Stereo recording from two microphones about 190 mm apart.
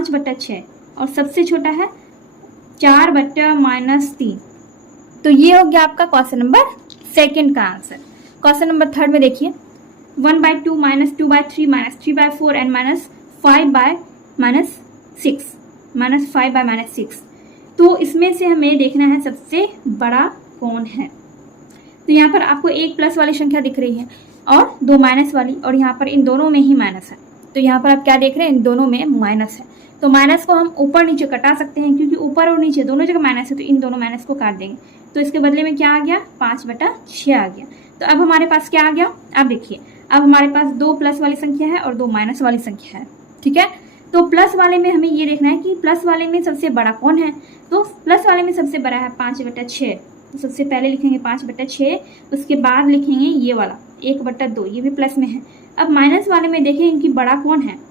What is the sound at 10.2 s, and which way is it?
A woman's voice, 60° right (ahead or behind).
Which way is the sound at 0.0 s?
60° right (ahead or behind).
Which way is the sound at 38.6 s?
60° right (ahead or behind).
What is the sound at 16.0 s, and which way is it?
A woman's voice, 60° right (ahead or behind).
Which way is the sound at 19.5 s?
60° right (ahead or behind).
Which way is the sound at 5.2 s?
45° right (ahead or behind).